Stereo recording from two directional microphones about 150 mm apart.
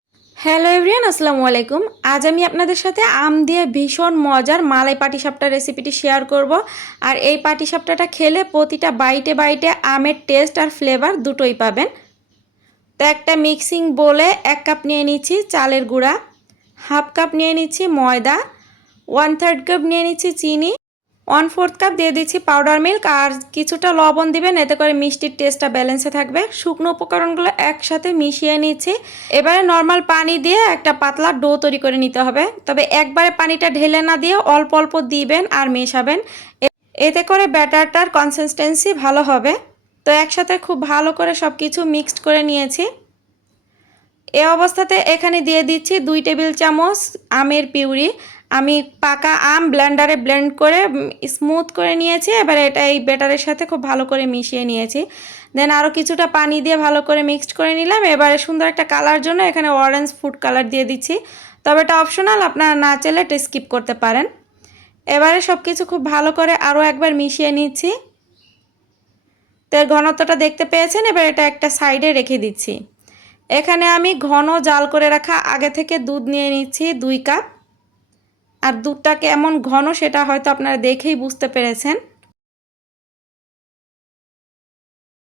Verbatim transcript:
Hello everyone, আসসালামু আলাইকুম। আজ আমি আপনাদের সাথে আম দিয়ে ভীষণ মজার মালাই পাটিসাপটা রেসিপিটি শেয়ার করব। আর এই পাটিসাপটাটা খেলে প্রতিটা বাইটে বাইটে আমের টেস্ট আর ফ্লেভার দুটোই পাবেন। তো একটা মিক্সিং বোলে এক কাপ নিয়ে নিচ্ছি চালের গুঁড়া, হাফ কাপ নিয়ে নিচ্ছি ময়দা, ওয়ান থার্ড কাপ নিয়ে নিচ্ছি চিনি, ওয়ান ফোর্থ কাপ দিয়ে দিচ্ছি পাউডার মিল্ক, আর কিছুটা লবণ দিবেন, এতে করে মিষ্টির টেস্টটা ব্যালেন্সে থাকবে। শুকনো উপকরণগুলো একসাথে মিশিয়ে নিচ্ছি। এবারে নর্মাল পানি দিয়ে একটা পাতলা ডো তৈরি করে নিতে হবে। তবে একবারে পানিটা ঢেলে না দিয়ে অল্প অল্প দিবেন আর মেশাবেন, এতে করে ব্যাটারটার কনসিস্টেন্সি ভালো হবে। তো একসাথে খুব ভালো করে সব কিছু মিক্সড করে নিয়েছি। এই অবস্থাতে এখানে দিয়ে দিচ্ছি দুই টেবিল চামচ আমের পিউরি। আমি পাকা আম ব্লেন্ডারে ব্লেন্ড করে স্মুথ করে নিয়েছি। এবার এটা এই ব্যাটারের সাথে খুব ভালো করে মিশিয়ে নিয়েছি। দেন আরও কিছুটা পানি দিয়ে ভালো করে মিক্সড করে নিলাম। এবারে সুন্দর একটা কালার জন্য এখানে অরেঞ্জ ফুড কালার দিয়ে দিচ্ছি। তবে এটা অপশনাল, আপনারা না চাইলে এটা স্কিপ করতে পারেন। এবারে সব কিছু খুব ভালো করে আরও একবার মিশিয়ে নিচ্ছি। তো এর ঘনত্বটা দেখতে পেয়েছেন। এবার এটা একটা সাইডে রেখে দিচ্ছি। এখানে আমি ঘন জাল করে রাখা আগে থেকে দুধ নিয়ে নিচ্ছি দুই কাপ। আর দুধটা কেমন ঘন সেটা হয়তো আপনারা দেখেই বুঝতে পেরেছেন।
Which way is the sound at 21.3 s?
15° right (ahead or behind).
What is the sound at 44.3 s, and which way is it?
A woman's voice, 15° right (ahead or behind).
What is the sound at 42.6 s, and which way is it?
A woman's voice, 15° right (ahead or behind).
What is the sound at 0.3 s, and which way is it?
A woman's voice, 20° right (ahead or behind).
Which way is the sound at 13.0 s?
20° right (ahead or behind).